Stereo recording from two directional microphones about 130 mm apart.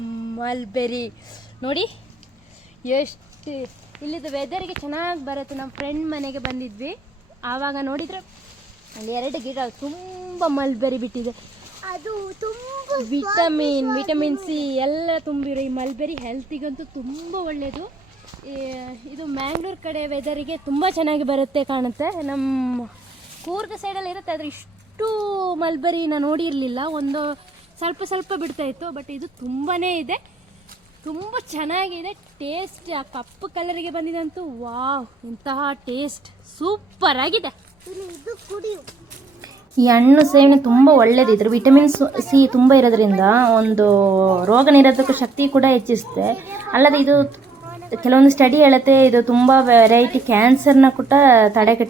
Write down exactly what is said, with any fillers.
Mulberry ನೋಡಿ ಎಷ್ಟು ಇಲ್ಲಿದ್ದು ವೆದರ್ಗೆ ಚೆನ್ನಾಗಿ ಬರುತ್ತೆ. ನಮ್ಮ ಫ್ರೆಂಡ್ ಮನೆಗೆ ಬಂದಿದ್ವಿ, ಆವಾಗ ನೋಡಿದರೆ ಅಲ್ಲಿ ಎರಡು ಗಿಡ ತುಂಬ ಮಲ್ಬೆರಿ ಬಿಟ್ಟಿದೆ. ಅದು ತುಂಬ ವಿಟಮಿನ್ ವಿಟಮಿನ್ ಸಿ ಎಲ್ಲ ತುಂಬಿರೋ ಈ ಮಲ್ಬೆರಿ ಹೆಲ್ತಿಗಂತೂ ತುಂಬ ಒಳ್ಳೆಯದು. ಇದು ಮ್ಯಾಂಗ್ಳೂರು ಕಡೆ ವೆದರಿಗೆ ತುಂಬ ಚೆನ್ನಾಗಿ ಬರುತ್ತೆ ಕಾಣುತ್ತೆ. ನಮ್ಮ ಕೂರ್ಗ ಸೈಡಲ್ಲಿ ಇರುತ್ತೆ, ಆದರೆ ಇಷ್ಟು ಮಲ್ಬೆರಿ ನಾನು ನೋಡಿರಲಿಲ್ಲ. ಒಂದು ಸ್ವಲ್ಪ ಸ್ವಲ್ಪ ಬಿಡ್ತಾಯಿತ್ತು, ಬಟ್ ಇದು ತುಂಬಾ ಇದೆ, ತುಂಬ ಚೆನ್ನಾಗಿದೆ. ಟೇಸ್ಟ್ ಆ ಕಪ್ಪು ಕಲರಿಗೆ ಬಂದಿದಂತೂ ವಾವ್, ಇಂತಹ ಟೇಸ್ಟ್ ಸೂಪರ್ ಆಗಿದೆ. ಇದು ಕುಡಿ ಈ ಹಣ್ಣು ಸೇವನೆ ತುಂಬ ಒಳ್ಳೆಯದು. ಇದ್ರ ವಿಟಮಿನ್ ಸಿ ತುಂಬ ಇರೋದ್ರಿಂದ ಒಂದು ರೋಗ ನಿರೋಧಕ ಶಕ್ತಿ ಕೂಡ ಹೆಚ್ಚಿಸುತ್ತೆ. ಅಲ್ಲದೆ ಇದು ಕೆಲವೊಂದು ಸ್ಟಡಿ ಹೇಳುತ್ತೆ ಇದು ತುಂಬ ವೆರೈಟಿ ಕ್ಯಾನ್ಸರ್ನ ಕೂಡ ತಡೆಗಟ್ಟಿ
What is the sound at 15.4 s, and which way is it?
Speech, 60° right (ahead or behind).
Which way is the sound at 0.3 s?
30° left (ahead or behind).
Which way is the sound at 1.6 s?
45° left (ahead or behind).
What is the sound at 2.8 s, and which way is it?
A woman's voice, 75° left (ahead or behind).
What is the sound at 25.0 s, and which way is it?
Speech, 35° right (ahead or behind).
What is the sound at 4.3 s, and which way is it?
A woman's voice, centre (ahead or behind).